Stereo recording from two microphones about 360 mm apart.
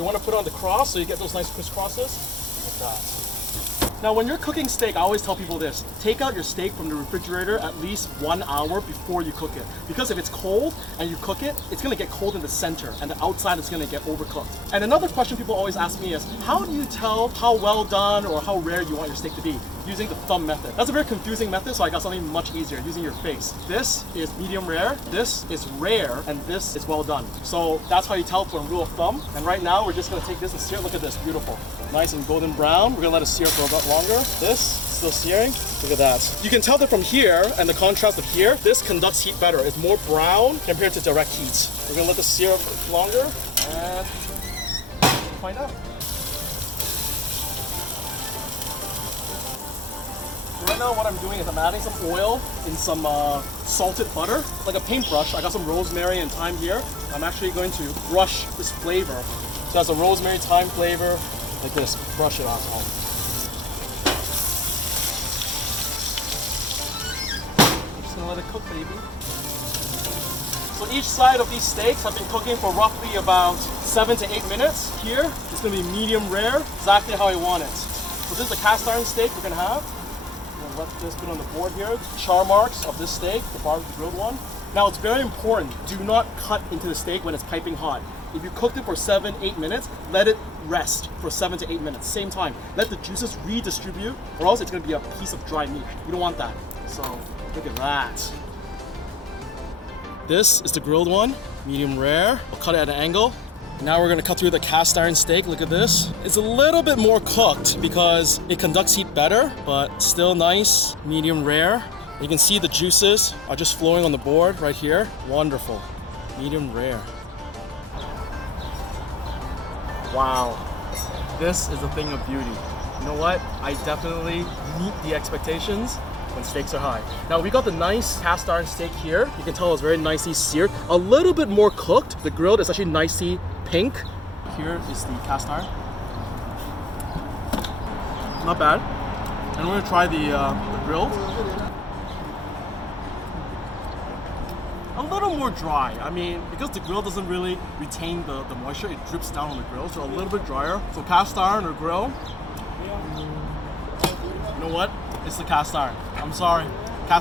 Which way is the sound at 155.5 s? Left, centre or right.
Centre.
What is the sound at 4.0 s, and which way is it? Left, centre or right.
Speech, centre.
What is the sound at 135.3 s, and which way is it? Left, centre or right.
Speech, centre.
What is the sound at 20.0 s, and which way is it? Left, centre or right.
Speech, centre.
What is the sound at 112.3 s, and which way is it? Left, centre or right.
Speech, centre.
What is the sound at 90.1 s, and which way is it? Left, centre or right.
A man's voice, centre.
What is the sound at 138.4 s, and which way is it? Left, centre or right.
Speech, centre.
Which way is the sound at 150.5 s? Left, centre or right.
Centre.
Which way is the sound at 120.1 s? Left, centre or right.
Centre.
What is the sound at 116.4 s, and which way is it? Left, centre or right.
Speech, centre.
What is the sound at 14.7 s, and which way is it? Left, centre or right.
Speech, centre.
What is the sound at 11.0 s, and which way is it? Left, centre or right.
Speech, centre.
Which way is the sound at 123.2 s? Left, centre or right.
Centre.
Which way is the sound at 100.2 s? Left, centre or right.
Centre.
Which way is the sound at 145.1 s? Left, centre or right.
Centre.